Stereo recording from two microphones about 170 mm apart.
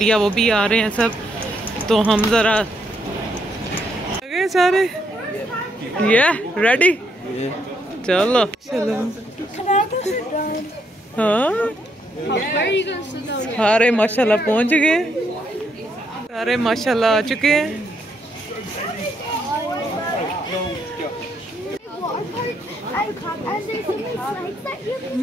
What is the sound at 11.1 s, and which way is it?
A woman's voice, 10° left (ahead or behind).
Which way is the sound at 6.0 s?
10° left (ahead or behind).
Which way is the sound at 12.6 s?
90° left.